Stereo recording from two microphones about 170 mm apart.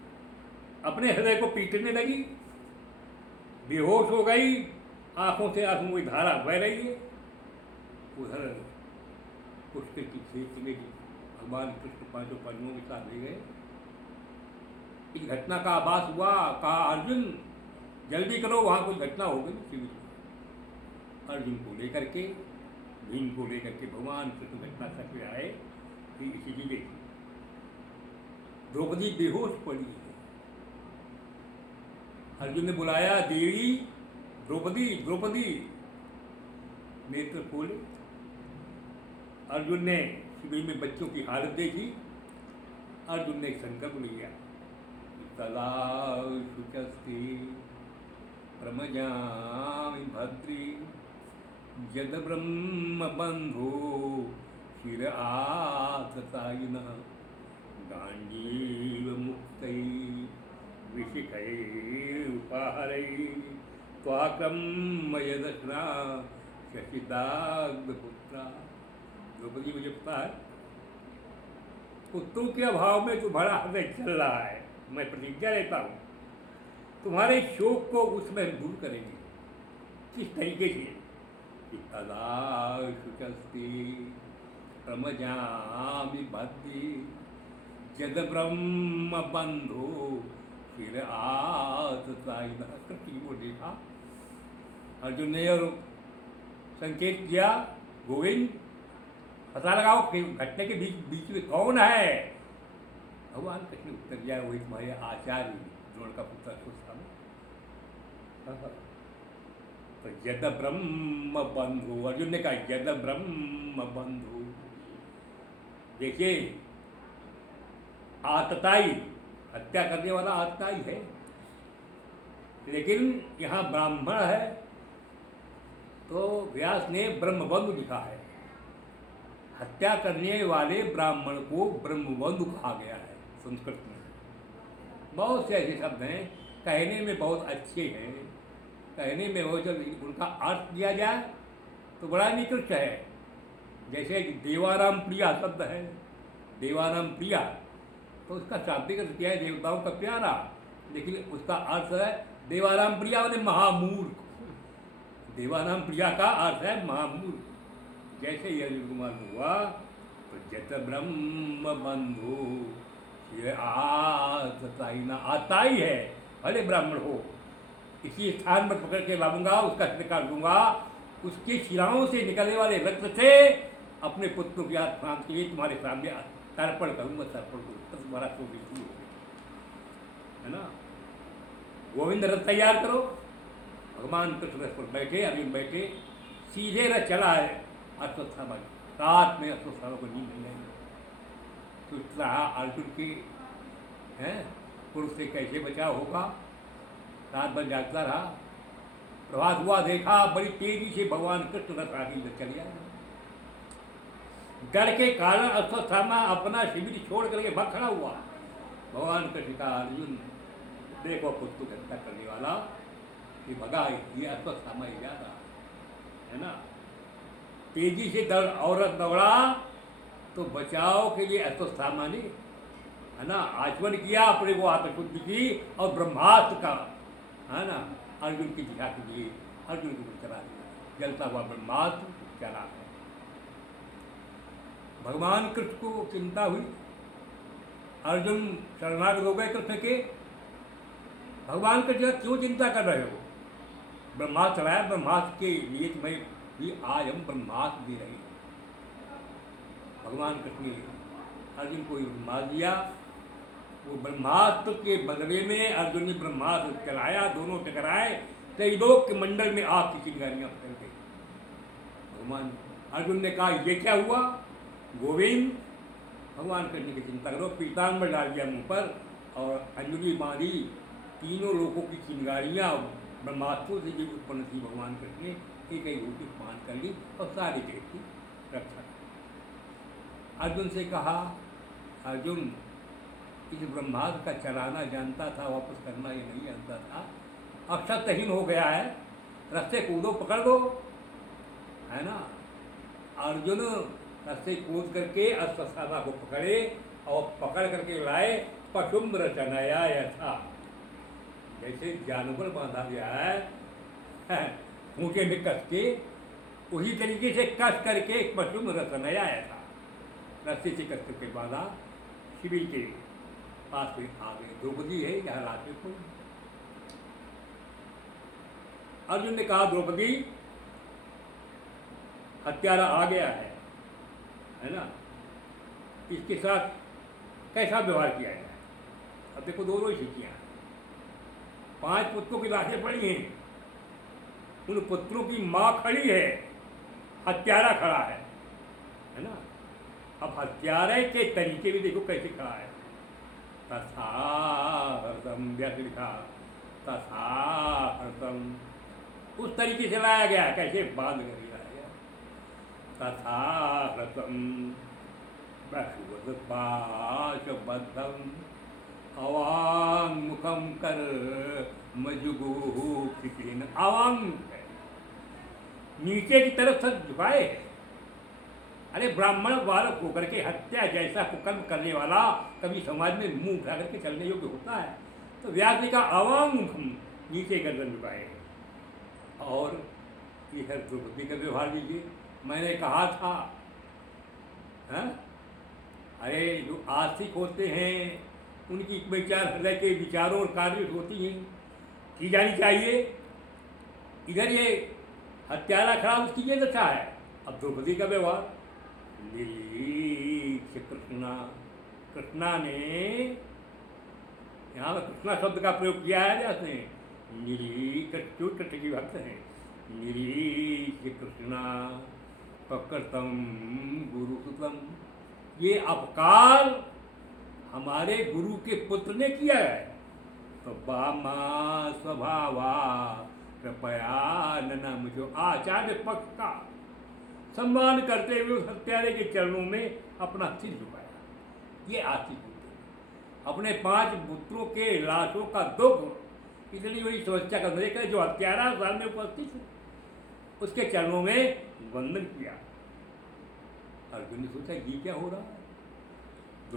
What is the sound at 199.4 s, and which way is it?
A man's voice, 15° right (ahead or behind).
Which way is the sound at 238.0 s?
15° right (ahead or behind).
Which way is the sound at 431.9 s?
20° right (ahead or behind).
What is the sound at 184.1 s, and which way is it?
A man's voice, 15° right (ahead or behind).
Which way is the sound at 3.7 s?
15° right (ahead or behind).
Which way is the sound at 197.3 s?
15° right (ahead or behind).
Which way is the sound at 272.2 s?
15° right (ahead or behind).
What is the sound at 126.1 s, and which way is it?
Speech, 15° right (ahead or behind).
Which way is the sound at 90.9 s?
15° right (ahead or behind).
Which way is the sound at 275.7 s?
20° right (ahead or behind).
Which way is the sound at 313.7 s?
15° right (ahead or behind).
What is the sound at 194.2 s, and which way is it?
A man's voice, 15° right (ahead or behind).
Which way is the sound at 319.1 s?
15° right (ahead or behind).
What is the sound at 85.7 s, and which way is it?
Mantra, 20° right (ahead or behind).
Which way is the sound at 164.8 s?
15° right (ahead or behind).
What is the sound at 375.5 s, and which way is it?
A man's voice, 20° right (ahead or behind).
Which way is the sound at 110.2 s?
15° right (ahead or behind).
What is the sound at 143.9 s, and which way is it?
A man's voice, 15° right (ahead or behind).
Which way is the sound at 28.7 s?
15° right (ahead or behind).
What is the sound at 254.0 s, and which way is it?
A man's voice, 15° right (ahead or behind).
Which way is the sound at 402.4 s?
15° right (ahead or behind).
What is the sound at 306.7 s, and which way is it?
A man's voice, 15° right (ahead or behind).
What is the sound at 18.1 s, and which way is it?
A man's voice, 15° right (ahead or behind).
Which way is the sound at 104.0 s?
15° right (ahead or behind).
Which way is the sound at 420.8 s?
20° right (ahead or behind).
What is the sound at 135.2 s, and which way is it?
Speech, 15° right (ahead or behind).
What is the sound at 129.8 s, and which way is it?
Speech, 15° right (ahead or behind).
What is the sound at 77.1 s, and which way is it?
A man's voice, 15° right (ahead or behind).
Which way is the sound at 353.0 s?
15° right (ahead or behind).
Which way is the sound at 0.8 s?
20° right (ahead or behind).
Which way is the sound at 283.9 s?
15° right (ahead or behind).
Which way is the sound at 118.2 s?
15° right (ahead or behind).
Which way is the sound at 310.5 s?
15° right (ahead or behind).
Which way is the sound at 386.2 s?
15° right (ahead or behind).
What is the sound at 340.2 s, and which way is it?
A man's voice, 15° right (ahead or behind).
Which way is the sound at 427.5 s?
15° right (ahead or behind).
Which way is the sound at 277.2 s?
15° right (ahead or behind).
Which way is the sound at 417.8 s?
15° right (ahead or behind).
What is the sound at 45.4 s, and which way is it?
A man's voice, 15° right (ahead or behind).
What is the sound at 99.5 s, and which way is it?
A man's voice, 15° right (ahead or behind).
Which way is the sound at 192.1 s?
15° right (ahead or behind).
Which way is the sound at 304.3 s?
15° right (ahead or behind).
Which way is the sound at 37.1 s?
20° right (ahead or behind).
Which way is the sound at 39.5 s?
15° right (ahead or behind).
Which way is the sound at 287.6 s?
15° right (ahead or behind).